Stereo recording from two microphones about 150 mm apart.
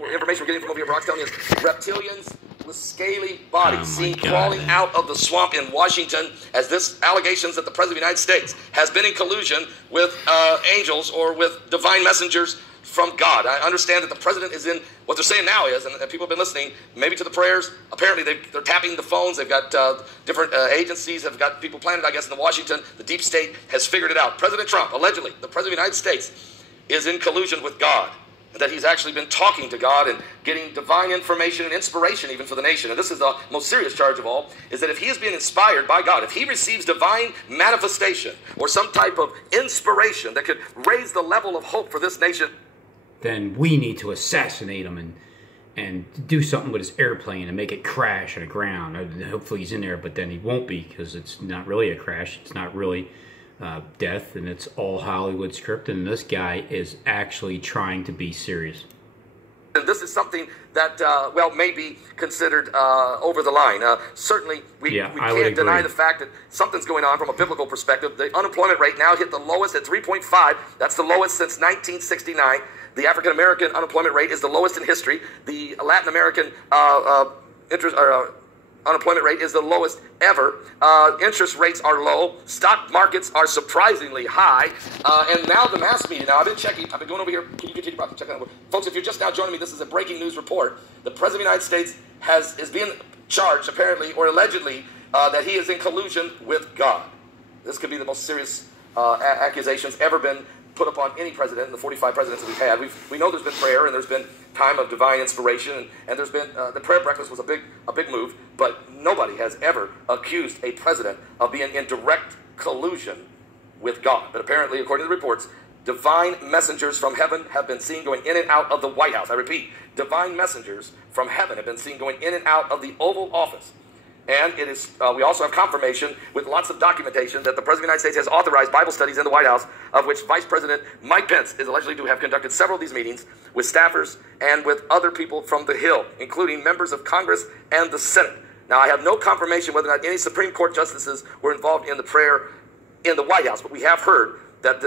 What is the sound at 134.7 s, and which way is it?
A man's voice, centre (ahead or behind).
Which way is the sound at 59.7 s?
Centre (ahead or behind).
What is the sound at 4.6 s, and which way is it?
Speech, 15° right (ahead or behind).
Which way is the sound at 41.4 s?
Centre (ahead or behind).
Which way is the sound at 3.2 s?
40° right (ahead or behind).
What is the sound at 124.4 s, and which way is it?
A man's voice, 10° right (ahead or behind).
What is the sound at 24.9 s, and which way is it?
A man's voice, 15° right (ahead or behind).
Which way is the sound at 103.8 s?
35° right (ahead or behind).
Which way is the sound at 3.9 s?
Centre (ahead or behind).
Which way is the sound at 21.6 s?
Centre (ahead or behind).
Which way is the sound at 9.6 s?
Centre (ahead or behind).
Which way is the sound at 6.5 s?
20° right (ahead or behind).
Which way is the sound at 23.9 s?
Centre (ahead or behind).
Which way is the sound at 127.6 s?
Centre (ahead or behind).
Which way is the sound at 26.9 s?
Centre (ahead or behind).